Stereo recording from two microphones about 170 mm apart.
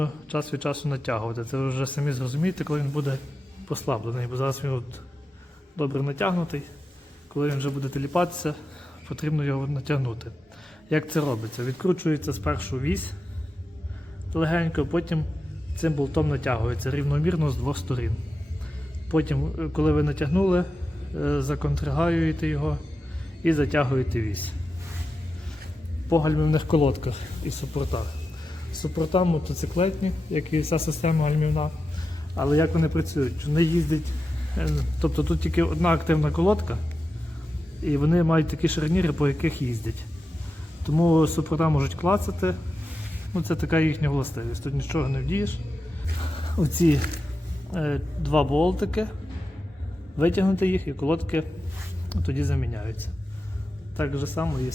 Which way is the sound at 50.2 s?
10° left (ahead or behind).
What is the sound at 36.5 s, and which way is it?
Speech, 10° left (ahead or behind).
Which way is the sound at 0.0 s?
10° left (ahead or behind).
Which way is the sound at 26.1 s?
20° left (ahead or behind).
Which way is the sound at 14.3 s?
10° left (ahead or behind).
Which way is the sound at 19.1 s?
10° left (ahead or behind).